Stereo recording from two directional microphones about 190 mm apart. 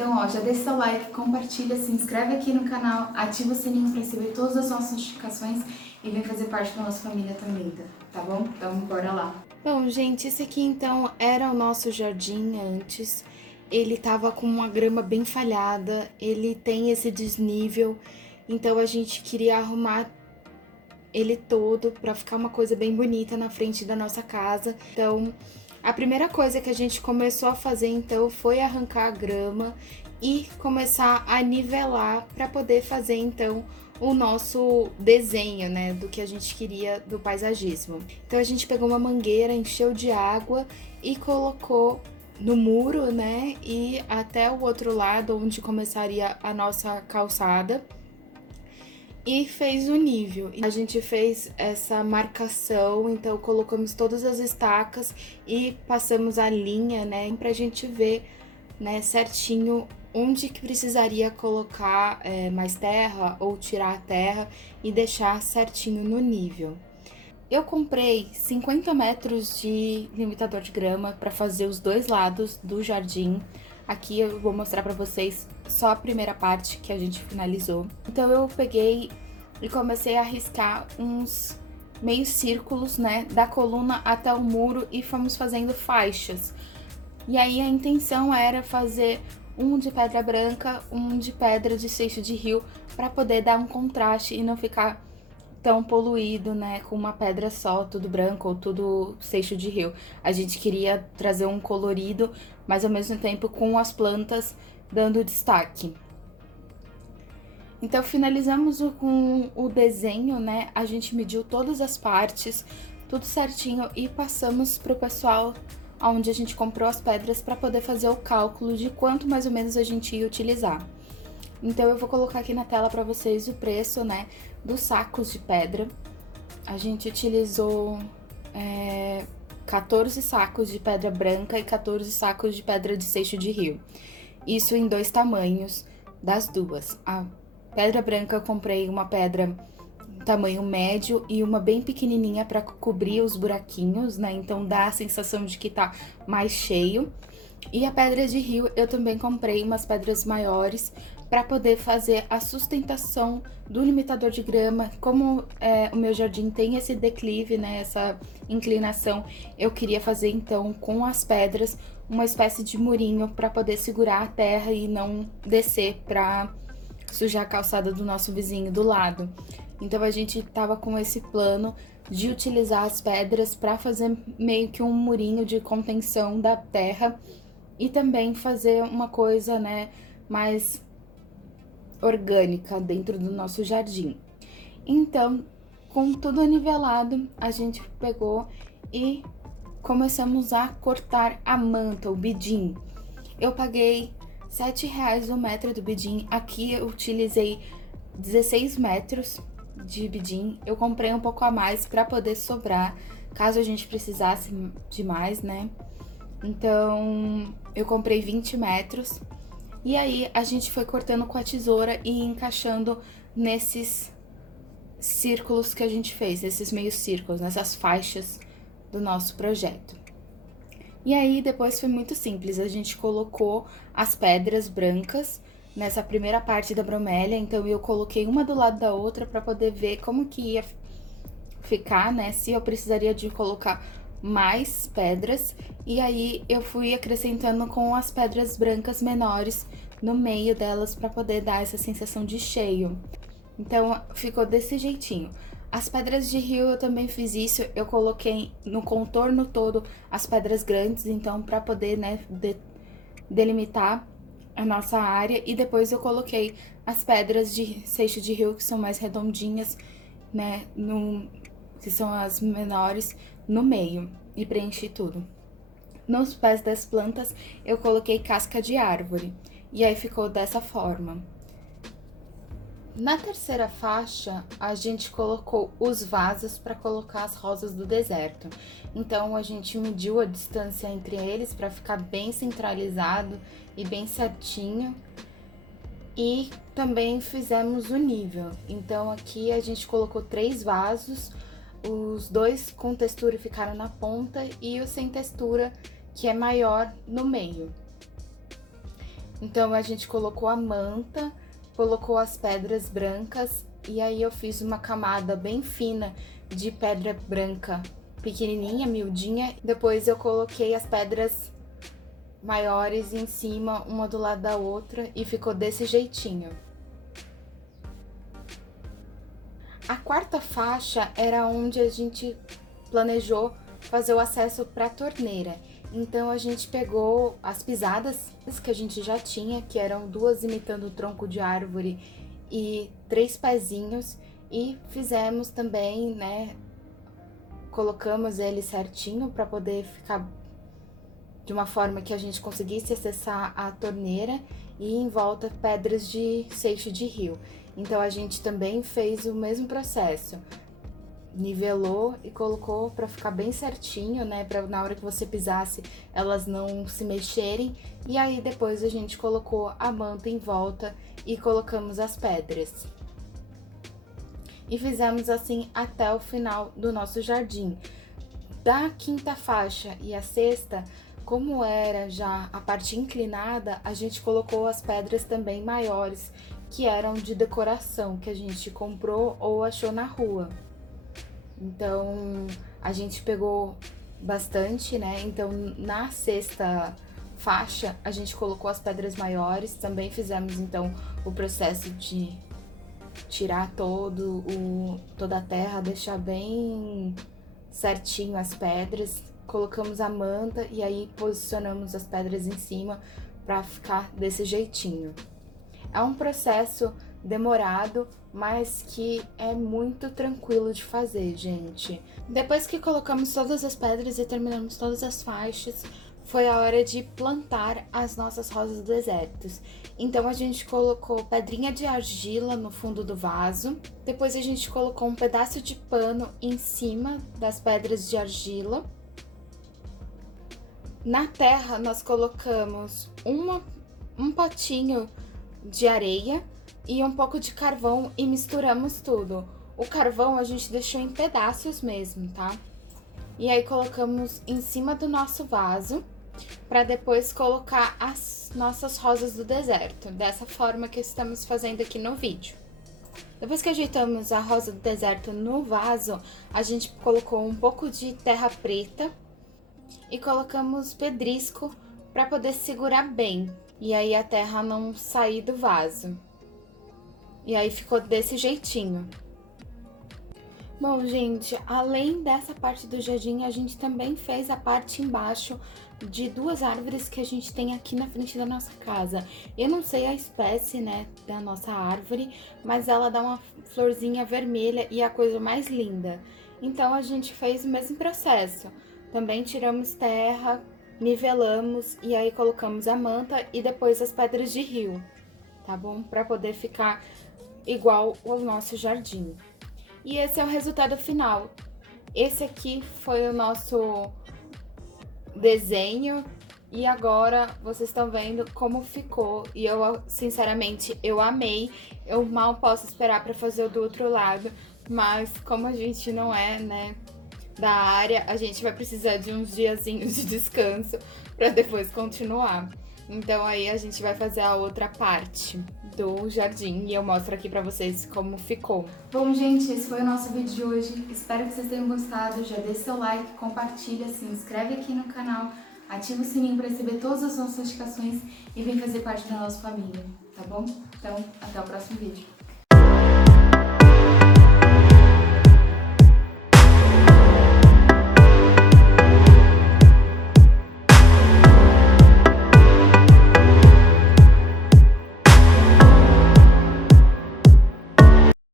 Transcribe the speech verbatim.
Então, ó, já deixa seu like, compartilha, se inscreve aqui no canal, ativa o sininho para receber todas as nossas notificações e vem fazer parte da nossa família também, tá bom? Então, bora lá. Bom, gente, esse aqui então era o nosso jardim antes. Ele tava com uma grama bem falhada, ele tem esse desnível, então a gente queria arrumar ele todo para ficar uma coisa bem bonita na frente da nossa casa. Então, a primeira coisa que a gente começou a fazer então foi arrancar a grama e começar a nivelar para poder fazer então o nosso desenho, né, do que a gente queria do paisagismo. Então a gente pegou uma mangueira, encheu de água e colocou no muro, né, e até o outro lado onde começaria a nossa calçada e fez o nível. A gente fez essa marcação, então colocamos todas as estacas e passamos a linha, né, pra gente ver, né, certinho onde que precisaria colocar é, mais terra ou tirar a terra e deixar certinho no nível. Eu comprei cinquenta metros de limitador de grama para fazer os dois lados do jardim. Aqui eu vou mostrar para vocês só a primeira parte que a gente finalizou. Então eu peguei e comecei a riscar uns meios círculos, né, da coluna até o muro e fomos fazendo faixas. E aí a intenção era fazer um de pedra branca, um de pedra de seixo de rio, para poder dar um contraste e não ficar tão poluído, né, com uma pedra só, tudo branco ou tudo seixo de rio. A gente queria trazer um colorido, mas ao mesmo tempo com as plantas dando destaque. Então finalizamos com o desenho, né, a gente mediu todas as partes, tudo certinho e passamos pro pessoal onde a gente comprou as pedras para poder fazer o cálculo de quanto mais ou menos a gente ia utilizar. Então eu vou colocar aqui na tela para vocês o preço, né, dos sacos de pedra. A gente utilizou é, quatorze sacos de pedra branca e quatorze sacos de pedra de seixo de rio. Isso em dois tamanhos das duas. A pedra branca eu comprei uma pedra tamanho médio e uma bem pequenininha para cobrir os buraquinhos, né? Então dá a sensação de que tá mais cheio. E a pedra de rio eu também comprei umas pedras maiores para poder fazer a sustentação do limitador de grama. Como é, o meu jardim tem esse declive, né? Essa inclinação, eu queria fazer então com as pedras uma espécie de murinho para poder segurar a terra e não descer para sujar a calçada do nosso vizinho do lado. Então a gente tava com esse plano de utilizar as pedras para fazer meio que um murinho de contenção da terra e também fazer uma coisa, né, mais orgânica dentro do nosso jardim. Então, com tudo nivelado, a gente pegou e começamos a cortar a manta, o bidim. Eu paguei sete reais o metro do bidim. Aqui eu utilizei dezesseis metros de bidim. Eu comprei um pouco a mais para poder sobrar, caso a gente precisasse de mais, né? Então, eu comprei vinte metros. E aí, a gente foi cortando com a tesoura e encaixando nesses círculos que a gente fez, nesses meios círculos, nessas faixas do nosso projeto. E aí, depois foi muito simples. A gente colocou as pedras brancas nessa primeira parte da bromélia, então eu coloquei uma do lado da outra para poder ver como que ia ficar, né, se eu precisaria de colocar mais pedras, e aí eu fui acrescentando com as pedras brancas menores no meio delas para poder dar essa sensação de cheio. Então ficou desse jeitinho. As pedras de rio eu também fiz isso, eu coloquei no contorno todo as pedras grandes, então para poder, né, de, delimitar a nossa área, e depois eu coloquei as pedras de seixo de rio, que são mais redondinhas, né, no, que são as menores, no meio, e preenchi tudo. Nos pés das plantas eu coloquei casca de árvore, e aí ficou dessa forma. Na terceira faixa, a gente colocou os vasos para colocar as rosas do deserto. Então, a gente mediu a distância entre eles para ficar bem centralizado e bem certinho. E também fizemos o nível. Então aqui a gente colocou três vasos, os dois com textura ficaram na ponta e o sem textura, que é maior, no meio. Então a gente colocou a manta, colocou as pedras brancas e aí eu fiz uma camada bem fina de pedra branca pequenininha, miudinha. Depois eu coloquei as pedras maiores em cima, uma do lado da outra, e ficou desse jeitinho. A quarta faixa era onde a gente planejou fazer o acesso para a torneira. Então a gente pegou as pisadas que a gente já tinha, que eram duas imitando o tronco de árvore e três pezinhos, e fizemos também, né, colocamos ele certinho para poder ficar de uma forma que a gente conseguisse acessar a torneira, e em volta pedras de seixo de rio. Então a gente também fez o mesmo processo, nivelou e colocou para ficar bem certinho, né, para na hora que você pisasse elas não se mexerem. E aí depois a gente colocou a manta em volta e colocamos as pedras. E fizemos assim até o final do nosso jardim. Da quinta faixa e a sexta, como era já a parte inclinada, a gente colocou as pedras também maiores, que eram de decoração, que a gente comprou ou achou na rua. Então, a gente pegou bastante, né? Então, na sexta faixa, a gente colocou as pedras maiores. Também fizemos, então, o processo de tirar todo o, toda a terra, deixar bem certinho as pedras. Colocamos a manta e aí posicionamos as pedras em cima para ficar desse jeitinho. É um processo demorado, mas que é muito tranquilo de fazer, gente. Depois que colocamos todas as pedras e terminamos todas as faixas, foi a hora de plantar as nossas rosas do deserto. Então a gente colocou pedrinha de argila no fundo do vaso, depois a gente colocou um pedaço de pano em cima das pedras de argila. Na terra nós colocamos uma, um potinho de areia e um pouco de carvão e misturamos tudo. O carvão a gente deixou em pedaços mesmo, tá? E aí colocamos em cima do nosso vaso para depois colocar as nossas rosas do deserto, dessa forma que estamos fazendo aqui no vídeo. Depois que ajeitamos a rosa do deserto no vaso, a gente colocou um pouco de terra preta e colocamos pedrisco para poder segurar bem, e aí a terra não sair do vaso. E aí ficou desse jeitinho. Bom, gente, além dessa parte do jardim, a gente também fez a parte embaixo de duas árvores que a gente tem aqui na frente da nossa casa. Eu não sei a espécie, né, da nossa árvore, mas ela dá uma florzinha vermelha e é a coisa mais linda. Então a gente fez o mesmo processo. Também tiramos terra, nivelamos e aí colocamos a manta e depois as pedras de rio, tá bom? Pra poder ficar igual ao nosso jardim. E esse é o resultado final. Esse aqui foi o nosso desenho e agora vocês estão vendo como ficou. E eu, sinceramente, eu amei. Eu mal posso esperar pra fazer o do outro lado, mas como a gente não é, né, da área, a gente vai precisar de uns diazinhos de descanso pra depois continuar. Então aí a gente vai fazer a outra parte do jardim e eu mostro aqui pra vocês como ficou. Bom, gente, esse foi o nosso vídeo de hoje. Espero que vocês tenham gostado. Já deixa seu like, compartilha, se inscreve aqui no canal, ativa o sininho pra receber todas as nossas notificações e vem fazer parte da nossa família, tá bom? Então, até o próximo vídeo.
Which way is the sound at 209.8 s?
40° right (ahead or behind).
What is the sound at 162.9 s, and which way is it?
A woman's voice, 40° right (ahead or behind).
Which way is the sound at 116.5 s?
35° right (ahead or behind).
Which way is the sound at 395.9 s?
25° right (ahead or behind).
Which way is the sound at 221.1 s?
40° right (ahead or behind).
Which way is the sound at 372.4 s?
25° right (ahead or behind).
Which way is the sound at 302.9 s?
25° right (ahead or behind).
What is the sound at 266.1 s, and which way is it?
A woman's voice, 40° right (ahead or behind).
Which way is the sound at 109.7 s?
40° right (ahead or behind).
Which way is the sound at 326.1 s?
25° right (ahead or behind).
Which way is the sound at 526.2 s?
30° right (ahead or behind).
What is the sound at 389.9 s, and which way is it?
A woman's voice, 25° right (ahead or behind).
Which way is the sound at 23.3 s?
35° right (ahead or behind).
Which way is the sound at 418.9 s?
30° right (ahead or behind).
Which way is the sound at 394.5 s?
Centre (ahead or behind).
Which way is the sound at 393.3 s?
25° right (ahead or behind).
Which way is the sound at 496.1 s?
35° right (ahead or behind).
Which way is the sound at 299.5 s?
25° right (ahead or behind).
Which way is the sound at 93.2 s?
40° right (ahead or behind).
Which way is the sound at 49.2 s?
40° right (ahead or behind).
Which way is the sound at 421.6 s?
30° right (ahead or behind).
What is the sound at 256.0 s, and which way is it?
A woman's voice, 40° right (ahead or behind).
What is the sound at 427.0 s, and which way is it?
Speech, 30° right (ahead or behind).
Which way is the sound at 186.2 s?
40° right (ahead or behind).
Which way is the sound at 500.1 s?
35° right (ahead or behind).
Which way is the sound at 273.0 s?
25° right (ahead or behind).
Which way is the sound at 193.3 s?
40° right (ahead or behind).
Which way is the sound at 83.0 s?
35° right (ahead or behind).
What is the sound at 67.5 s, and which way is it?
Speech, 35° right (ahead or behind).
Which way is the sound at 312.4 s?
25° right (ahead or behind).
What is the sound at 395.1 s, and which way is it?
A woman's voice, 25° right (ahead or behind).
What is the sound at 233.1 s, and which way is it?
A woman's voice, 40° right (ahead or behind).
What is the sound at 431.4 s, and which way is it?
A woman's voice, 30° right (ahead or behind).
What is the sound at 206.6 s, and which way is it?
Speech, 40° right (ahead or behind).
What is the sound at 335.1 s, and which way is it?
A woman's voice, 25° right (ahead or behind).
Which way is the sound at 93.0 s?
35° right (ahead or behind).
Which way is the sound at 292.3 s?
25° right (ahead or behind).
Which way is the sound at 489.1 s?
35° right (ahead or behind).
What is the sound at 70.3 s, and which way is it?
Speech, 30° right (ahead or behind).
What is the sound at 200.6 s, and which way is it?
A woman's voice, 40° right (ahead or behind).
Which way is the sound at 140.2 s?
40° right (ahead or behind).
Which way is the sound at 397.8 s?
25° right (ahead or behind).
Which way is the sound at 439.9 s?
25° right (ahead or behind).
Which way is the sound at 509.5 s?
35° right (ahead or behind).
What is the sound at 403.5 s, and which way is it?
A woman's voice, 25° right (ahead or behind).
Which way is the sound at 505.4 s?
35° right (ahead or behind).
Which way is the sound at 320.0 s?
25° right (ahead or behind).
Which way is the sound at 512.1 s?
35° right (ahead or behind).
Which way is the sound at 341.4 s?
25° right (ahead or behind).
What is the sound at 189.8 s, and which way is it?
Speech, 40° right (ahead or behind).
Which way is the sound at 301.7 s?
20° right (ahead or behind).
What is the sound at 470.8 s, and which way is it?
A woman's voice, 35° right (ahead or behind).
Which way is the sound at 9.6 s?
40° right (ahead or behind).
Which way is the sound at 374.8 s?
25° right (ahead or behind).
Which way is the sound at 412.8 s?
40° right (ahead or behind).